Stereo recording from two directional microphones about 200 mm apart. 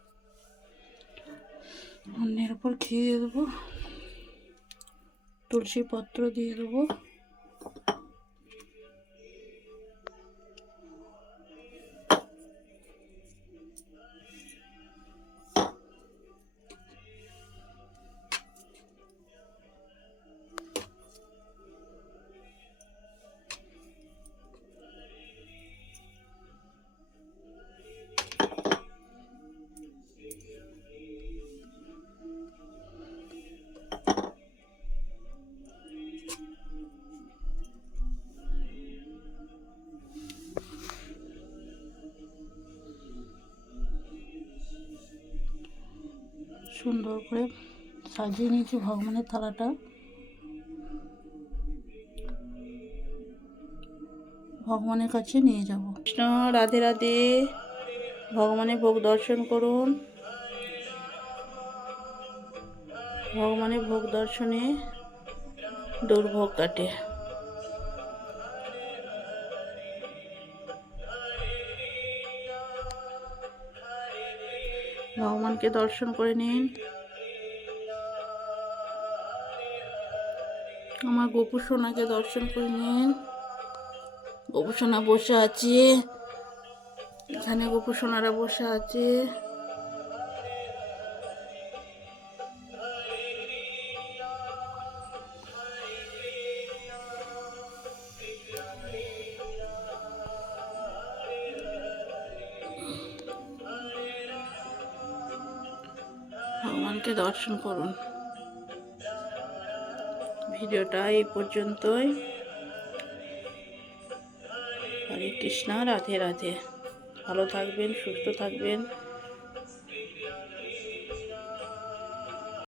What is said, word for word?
অন্যের উপর ঘি দিয়ে দেবো, তুলসী পত্র দিয়ে দেবো, সুন্দর করে সাজিয়ে নিয়েছি ভগবানের থালাটা। ভগবানের কাছে নিয়ে যাব। কৃষ্ণ রাধে রাধে। ভগবানের ভোগ দর্শন করুন। ভগবানের ভোগ দর্শনে দুর্ভোগ কাটে। ভগবানকে দর্শন করে নিন। আমার গোপু সোনাকে দর্শন করে নিন। গোপু সোনা বসে আছে, এখানে গোপু সোনারা বসে আছে। ভগবানকে দর্শন করুন। ভিডিওটা এই পর্যন্তই। হরে কৃষ্ণ, রাধে রাধে। ভালো থাকবেন, সুস্থ থাকবেন।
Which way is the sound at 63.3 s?
5° left (ahead or behind).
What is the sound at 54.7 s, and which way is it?
Speech, centre (ahead or behind).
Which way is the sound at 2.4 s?
10° right (ahead or behind).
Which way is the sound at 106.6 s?
Centre (ahead or behind).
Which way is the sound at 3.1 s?
15° right (ahead or behind).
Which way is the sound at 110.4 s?
5° left (ahead or behind).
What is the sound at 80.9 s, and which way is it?
Music, 5° left (ahead or behind).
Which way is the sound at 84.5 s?
25° left (ahead or behind).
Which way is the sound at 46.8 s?
Centre (ahead or behind).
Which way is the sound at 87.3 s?
15° left (ahead or behind).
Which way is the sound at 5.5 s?
10° right (ahead or behind).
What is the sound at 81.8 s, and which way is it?
Speech, 25° left (ahead or behind).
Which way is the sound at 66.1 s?
5° left (ahead or behind).